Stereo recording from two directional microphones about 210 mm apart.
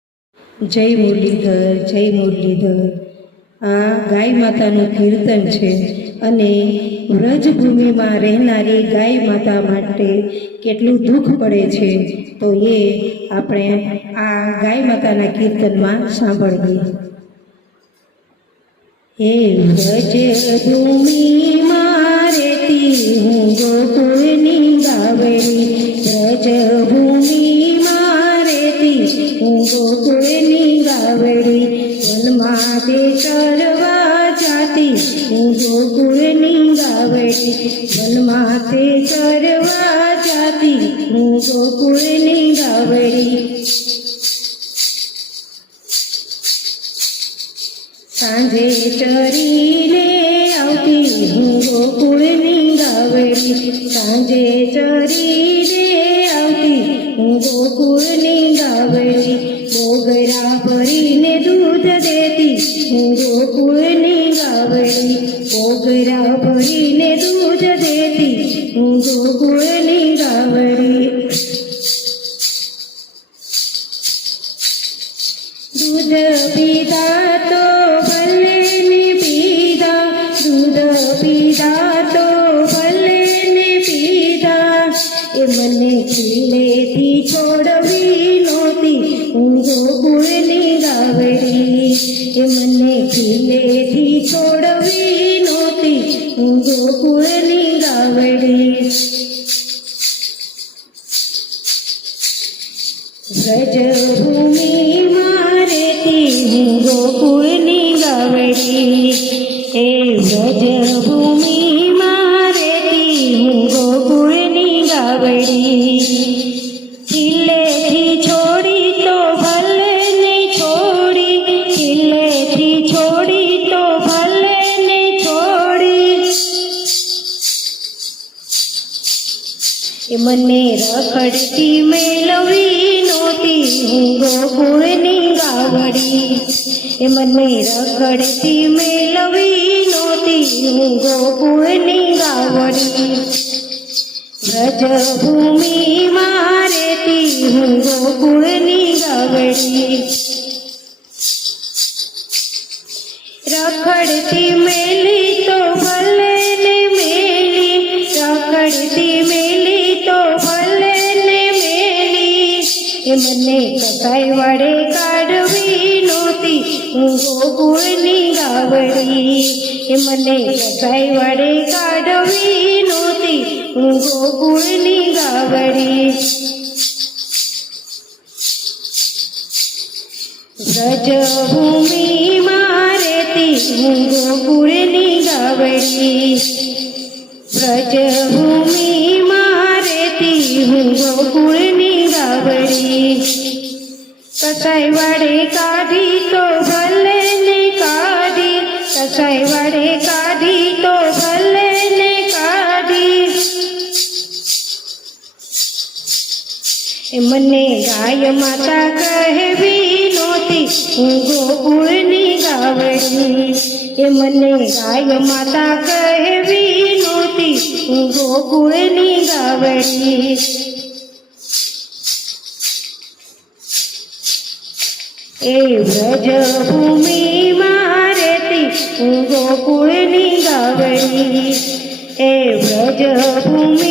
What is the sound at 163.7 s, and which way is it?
Music, 5° left (ahead or behind).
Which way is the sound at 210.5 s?
Centre (ahead or behind).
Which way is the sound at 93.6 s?
50° left (ahead or behind).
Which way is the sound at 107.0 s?
5° right (ahead or behind).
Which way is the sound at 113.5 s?
Centre (ahead or behind).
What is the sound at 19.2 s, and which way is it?
A woman's voice, 55° left (ahead or behind).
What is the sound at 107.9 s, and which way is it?
Music, centre (ahead or behind).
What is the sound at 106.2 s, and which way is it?
Music, 5° right (ahead or behind).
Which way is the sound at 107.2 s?
25° right (ahead or behind).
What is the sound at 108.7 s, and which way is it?
Music, 25° right (ahead or behind).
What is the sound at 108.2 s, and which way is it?
Child singing, 25° right (ahead or behind).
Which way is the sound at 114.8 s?
Centre (ahead or behind).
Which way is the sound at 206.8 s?
Centre (ahead or behind).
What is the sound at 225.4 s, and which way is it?
Music, centre (ahead or behind).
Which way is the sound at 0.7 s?
55° left (ahead or behind).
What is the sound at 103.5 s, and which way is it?
Music, 55° left (ahead or behind).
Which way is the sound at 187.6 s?
Centre (ahead or behind).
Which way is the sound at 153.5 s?
5° left (ahead or behind).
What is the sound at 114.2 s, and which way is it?
Music, 20° right (ahead or behind).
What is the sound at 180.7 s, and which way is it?
Music, 5° left (ahead or behind).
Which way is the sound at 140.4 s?
5° left (ahead or behind).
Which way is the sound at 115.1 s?
20° right (ahead or behind).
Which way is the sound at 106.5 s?
20° right (ahead or behind).